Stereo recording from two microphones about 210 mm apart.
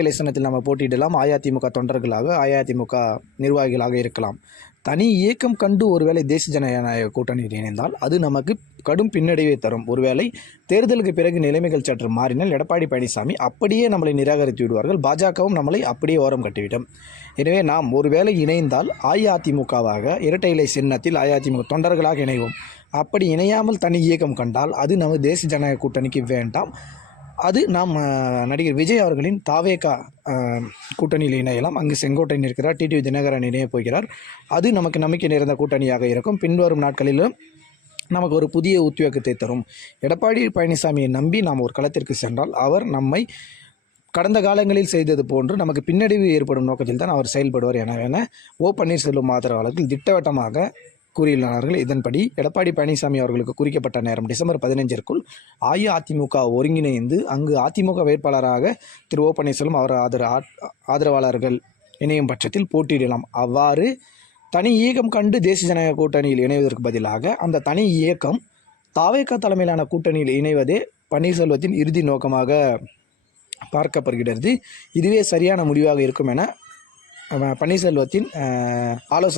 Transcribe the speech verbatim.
எலெக்ஷனத்தில் நம்ம போட்டியிடலாம். அஇஅதிமுக தொண்டர்களாக, அஇஅதிமுக நிர்வாகிகளாக இருக்கலாம். தனி இயக்கம் கண்டு ஒருவேளை தேசிய ஜனநாயக கூட்டணியில் இணைந்தால் அது நமக்கு கடும் பின்னடைவை தரும். ஒருவேளை தேர்தலுக்கு பிறகு நிலைமைகள் சற்று மாறினால் எடப்பாடி பழனிசாமி அப்படியே நம்மளை நிராகரித்து விடுவார்கள். பாஜகவும் நம்மளை அப்படியே ஓரம் கட்டிவிடும். எனவே நாம் ஒருவேளை இணைந்தால் அஇஅதிமுகவாக இரட்டை இலை சின்னத்தில் அஇஅதிமுக தொண்டர்களாக இணைவோம். அப்படி இணையாமல் தனி இயக்கம் கண்டால் அது நம்ம தேசிய ஜனநாயக கூட்டணிக்கு வேண்டாம். அது நாம் நடிகர் விஜய் அவர்களின் தாவேகா கூட்டணியில் இணையலாம். அங்கு செங்கோட்டையன் இருக்கிறார், டிடிவி தினகரன் இணையப் போகிறார். அது நமக்கு நம்பிக்கை நிறைந்த கூட்டணியாக இருக்கும். பின்வரும் நாட்களிலும் நமக்கு ஒரு புதிய உத்வேகத்தை தரும். எடப்பாடி பழனிசாமியை நம்பி நாம் ஒரு களத்திற்கு சென்றால் அவர் நம்மை கடந்த காலங்களில் செய்தது போன்று நமக்கு பின்னடைவு ஏற்படும் நோக்கத்தில் தான் அவர் செயல்படுவார் என ஓ பன்னீர்செல்வம் ஆதரவாளர்கள் திட்டவட்டமாக கூறியுள்ளார்கள். இதன்படி எடப்பாடி பழனிசாமி அவர்களுக்கு குறிக்கப்பட்ட நேரம் டிசம்பர் பதினைஞ்சிற்குள் அஇஅதிமுக ஒருங்கிணைந்து அங்கு அதிமுக வேட்பாளராக திரு ஓ பன்னீர்செல்வம் அவர் ஆதர ஆதரவாளர்கள் இணையும் பட்சத்தில் போட்டியிடலாம். அவ்வாறு தனி இயக்கம் கண்டு தேசிய ஜனநாயக கூட்டணியில் இணைவதற்கு பதிலாக அந்த தனி இயக்கம் தாவேகா தலைமையிலான கூட்டணியில் இணைவதே பன்னீர்செல்வத்தின் இறுதி நோக்கமாக பார்க்கப்படுகிறது. இதுவே சரியான முடிவாக இருக்கும் என பன்னீர்செல்வத்தின் ஆலோசனை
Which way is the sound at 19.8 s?
45° left (ahead or behind).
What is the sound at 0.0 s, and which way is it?
Speech, 45° left (ahead or behind).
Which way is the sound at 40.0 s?
50° left (ahead or behind).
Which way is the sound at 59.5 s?
45° left (ahead or behind).